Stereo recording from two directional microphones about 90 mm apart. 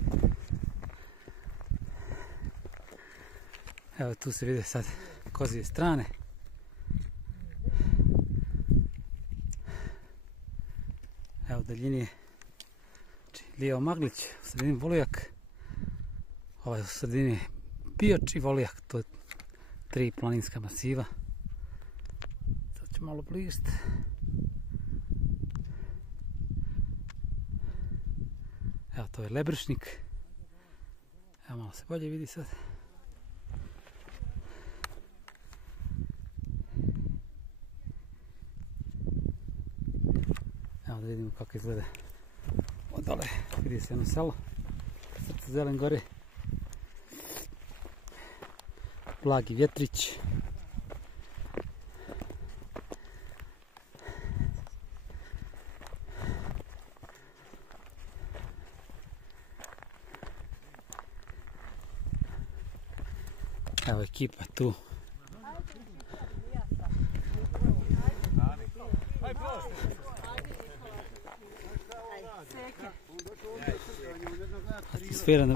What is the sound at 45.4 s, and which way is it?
Speech, 30° left (ahead or behind).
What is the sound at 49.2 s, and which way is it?
Speech, 55° left (ahead or behind).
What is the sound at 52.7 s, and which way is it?
Clip-clop, 15° left (ahead or behind).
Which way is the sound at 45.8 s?
50° left (ahead or behind).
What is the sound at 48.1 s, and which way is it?
Walk, 25° left (ahead or behind).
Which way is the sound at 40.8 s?
35° left (ahead or behind).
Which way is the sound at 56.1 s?
40° left (ahead or behind).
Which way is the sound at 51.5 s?
20° left (ahead or behind).